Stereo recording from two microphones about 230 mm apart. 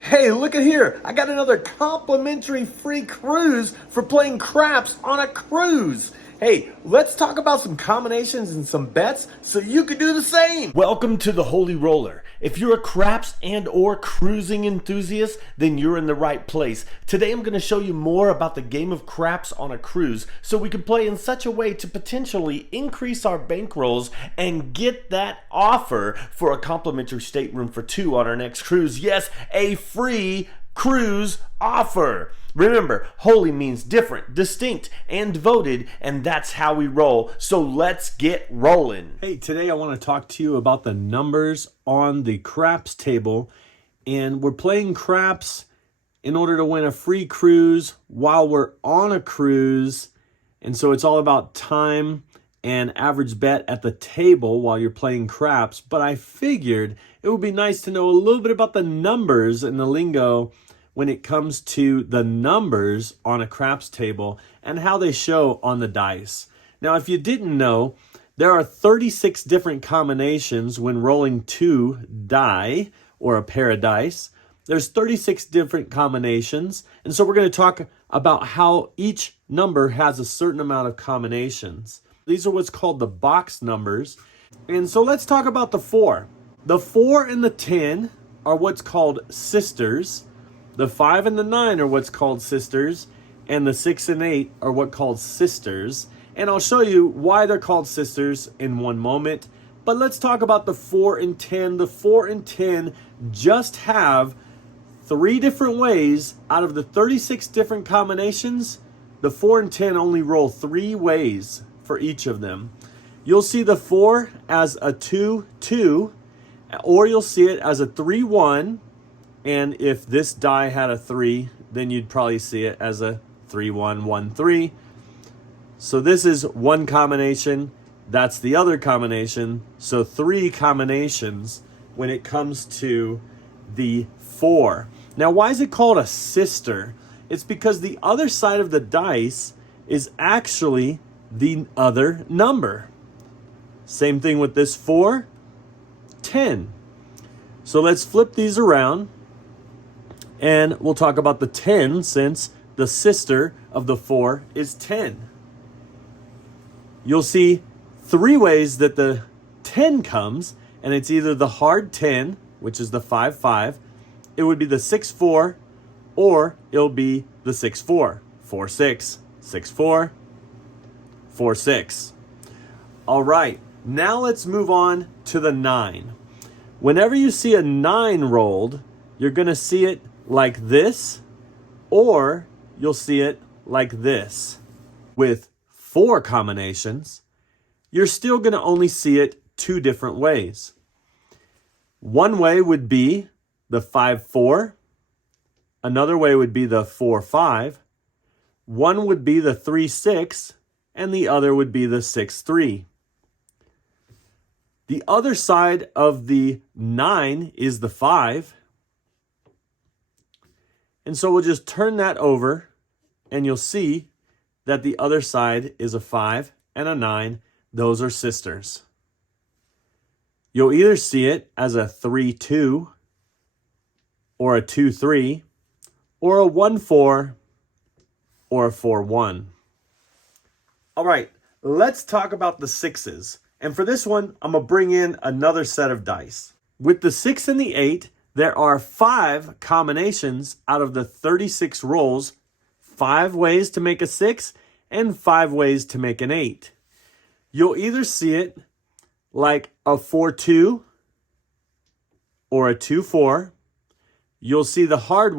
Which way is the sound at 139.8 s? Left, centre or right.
Centre.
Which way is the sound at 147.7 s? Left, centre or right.
Right.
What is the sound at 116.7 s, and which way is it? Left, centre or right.
Speech, right.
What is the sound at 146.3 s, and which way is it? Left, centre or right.
Speech, right.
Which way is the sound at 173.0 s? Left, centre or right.
Centre.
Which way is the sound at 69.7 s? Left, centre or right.
Right.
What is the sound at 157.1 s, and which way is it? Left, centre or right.
Speech, right.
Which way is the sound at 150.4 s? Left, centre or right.
Right.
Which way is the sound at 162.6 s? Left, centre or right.
Centre.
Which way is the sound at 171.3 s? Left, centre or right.
Centre.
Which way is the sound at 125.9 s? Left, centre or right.
Right.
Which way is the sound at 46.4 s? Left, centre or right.
Right.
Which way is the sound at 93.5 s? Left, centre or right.
Right.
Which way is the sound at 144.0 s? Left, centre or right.
Right.